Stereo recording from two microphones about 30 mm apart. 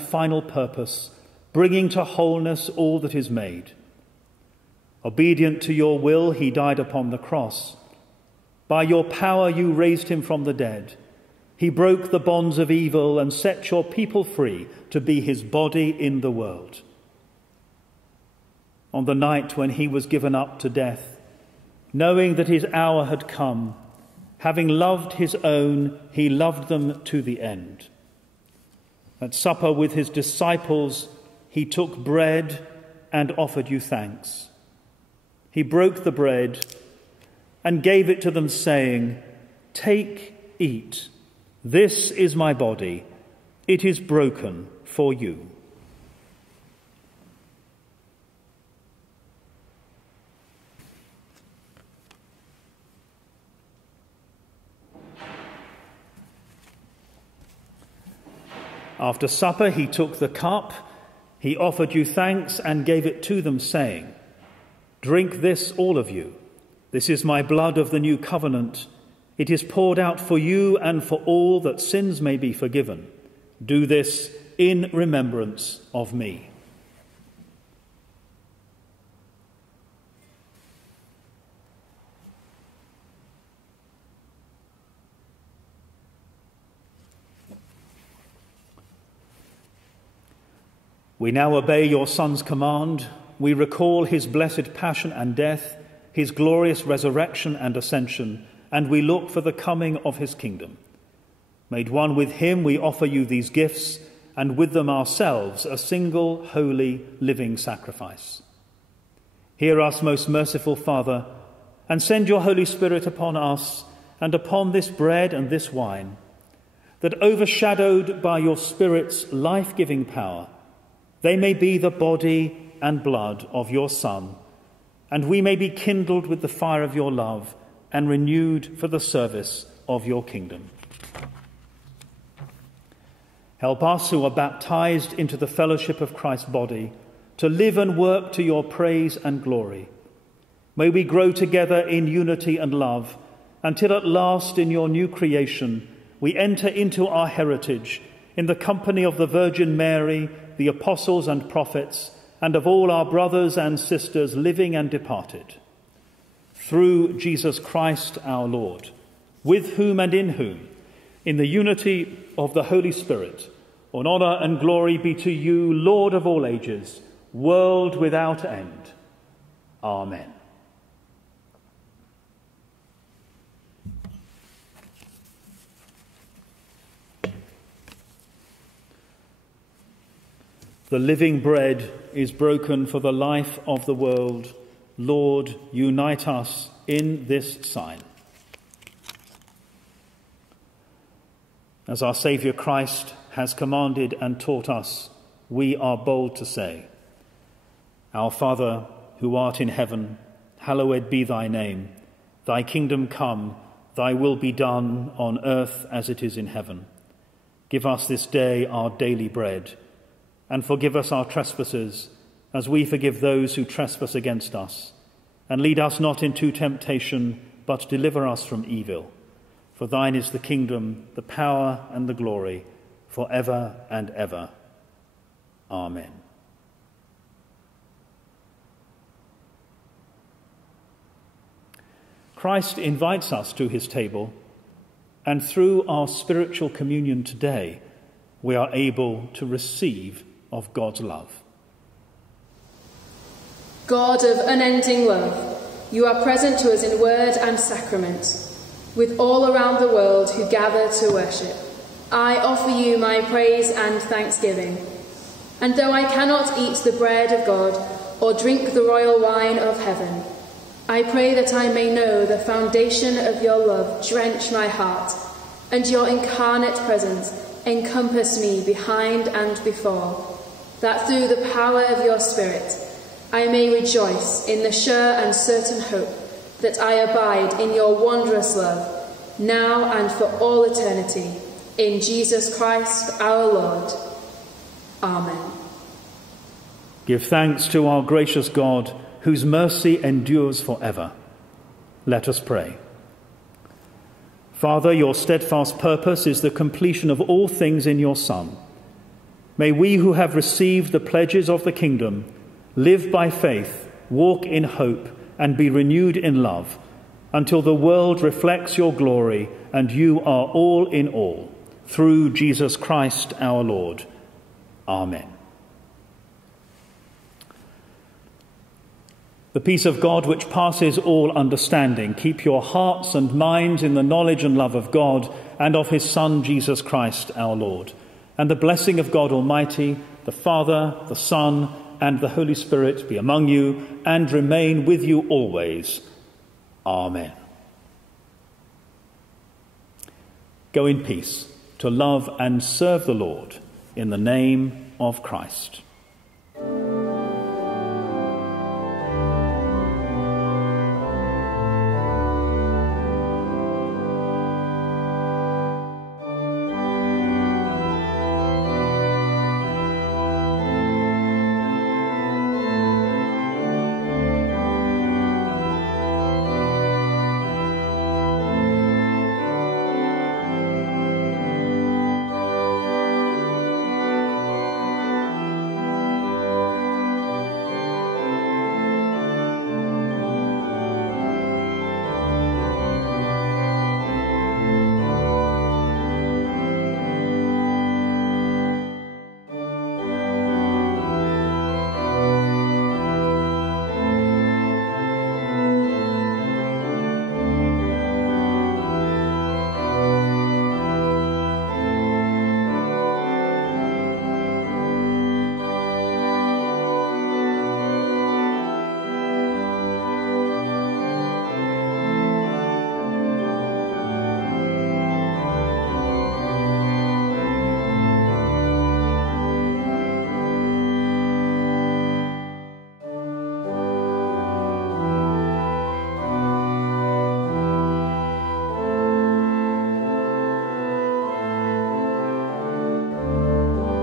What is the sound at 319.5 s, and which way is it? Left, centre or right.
Speech, centre.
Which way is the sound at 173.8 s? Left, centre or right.
Centre.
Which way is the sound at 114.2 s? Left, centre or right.
Centre.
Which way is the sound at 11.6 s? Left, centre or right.
Centre.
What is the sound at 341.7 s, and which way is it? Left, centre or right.
A man's voice, centre.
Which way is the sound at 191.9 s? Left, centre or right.
Centre.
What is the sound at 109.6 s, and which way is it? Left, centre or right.
A man's voice, centre.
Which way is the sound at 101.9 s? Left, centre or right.
Centre.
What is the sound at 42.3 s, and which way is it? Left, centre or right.
Speech, centre.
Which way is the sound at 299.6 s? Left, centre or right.
Centre.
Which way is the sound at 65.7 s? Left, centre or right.
Centre.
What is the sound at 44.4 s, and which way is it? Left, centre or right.
Speech, centre.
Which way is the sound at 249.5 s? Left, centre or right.
Centre.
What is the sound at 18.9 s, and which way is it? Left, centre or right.
A man's voice, centre.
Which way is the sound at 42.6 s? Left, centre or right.
Centre.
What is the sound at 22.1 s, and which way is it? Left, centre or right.
A man's voice, centre.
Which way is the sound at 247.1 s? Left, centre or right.
Centre.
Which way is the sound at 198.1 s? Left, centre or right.
Centre.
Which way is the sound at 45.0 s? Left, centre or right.
Centre.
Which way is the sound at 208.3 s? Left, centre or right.
Centre.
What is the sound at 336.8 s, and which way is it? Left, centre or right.
A man's voice, centre.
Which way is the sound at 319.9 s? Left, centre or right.
Centre.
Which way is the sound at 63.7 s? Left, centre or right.
Centre.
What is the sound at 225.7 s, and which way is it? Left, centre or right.
A man's voice, centre.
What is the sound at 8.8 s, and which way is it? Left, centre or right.
A man's voice, centre.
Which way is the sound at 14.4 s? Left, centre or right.
Centre.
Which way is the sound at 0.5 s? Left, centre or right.
Centre.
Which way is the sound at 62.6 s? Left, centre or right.
Centre.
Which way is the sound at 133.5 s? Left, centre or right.
Centre.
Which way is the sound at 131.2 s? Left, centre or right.
Centre.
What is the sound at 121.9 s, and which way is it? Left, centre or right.
A man's voice, centre.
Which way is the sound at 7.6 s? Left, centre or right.
Centre.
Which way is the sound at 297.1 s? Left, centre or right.
Centre.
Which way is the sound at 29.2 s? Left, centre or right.
Centre.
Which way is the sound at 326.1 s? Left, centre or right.
Centre.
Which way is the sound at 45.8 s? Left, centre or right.
Centre.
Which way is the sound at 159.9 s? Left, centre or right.
Centre.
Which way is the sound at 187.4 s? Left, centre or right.
Centre.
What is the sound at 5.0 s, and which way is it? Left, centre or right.
A man's voice, centre.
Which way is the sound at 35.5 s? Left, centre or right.
Centre.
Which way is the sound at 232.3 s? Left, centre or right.
Centre.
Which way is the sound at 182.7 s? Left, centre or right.
Centre.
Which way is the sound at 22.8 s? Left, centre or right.
Centre.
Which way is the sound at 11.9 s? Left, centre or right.
Centre.